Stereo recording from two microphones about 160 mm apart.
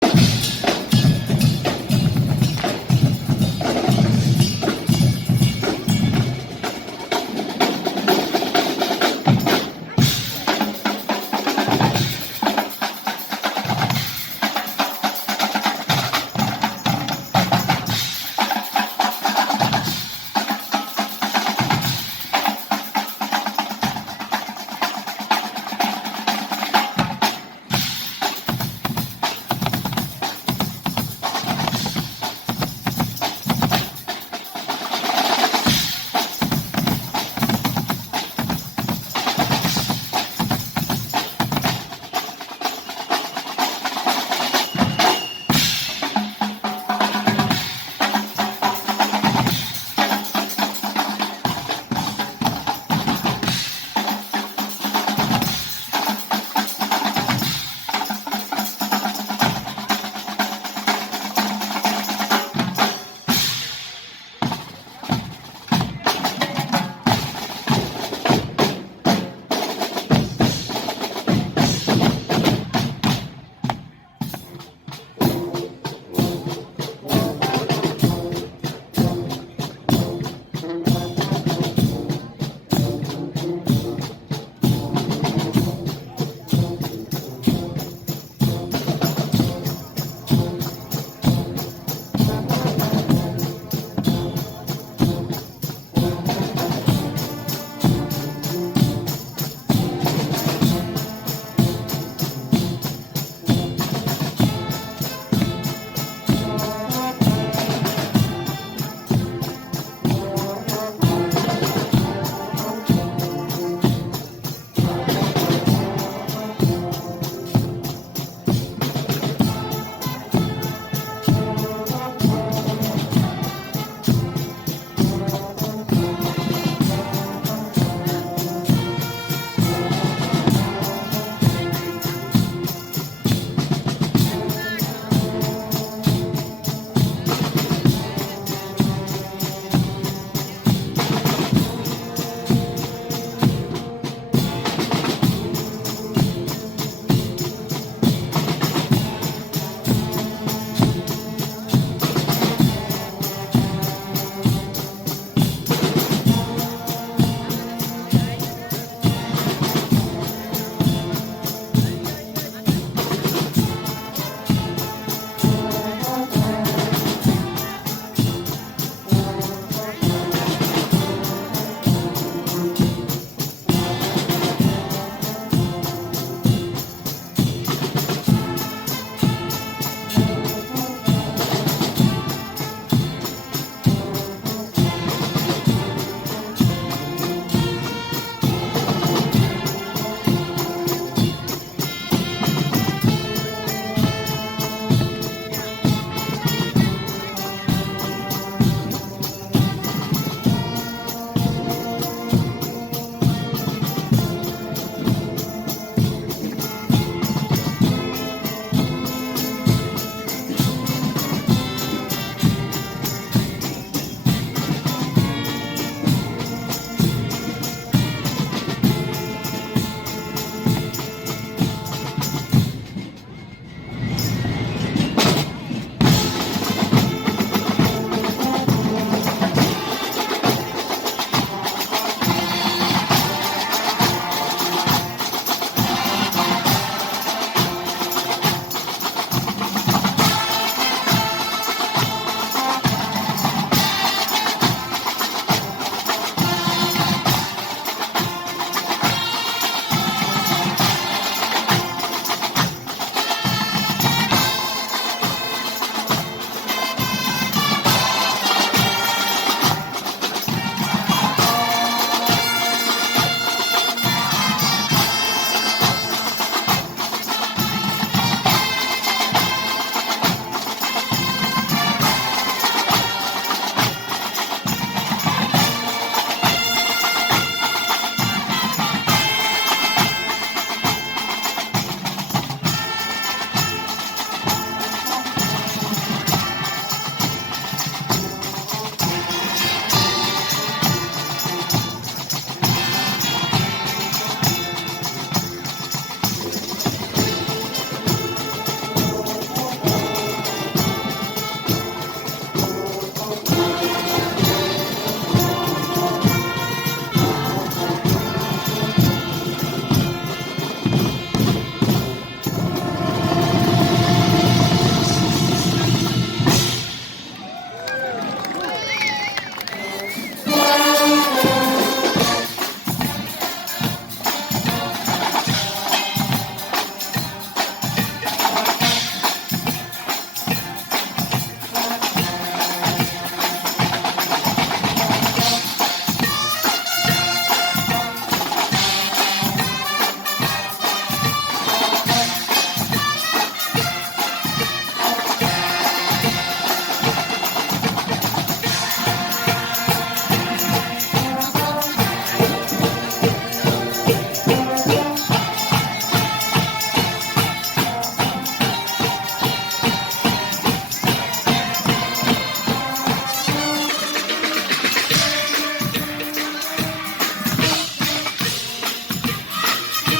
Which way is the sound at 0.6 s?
Centre (ahead or behind).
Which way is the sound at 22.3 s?
10° right (ahead or behind).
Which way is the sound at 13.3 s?
Centre (ahead or behind).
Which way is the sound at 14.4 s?
Centre (ahead or behind).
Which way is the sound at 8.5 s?
5° left (ahead or behind).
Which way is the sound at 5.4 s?
15° right (ahead or behind).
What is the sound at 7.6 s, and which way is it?
Music, 10° left (ahead or behind).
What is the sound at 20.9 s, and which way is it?
Music, 15° left (ahead or behind).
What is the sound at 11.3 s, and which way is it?
Drum, centre (ahead or behind).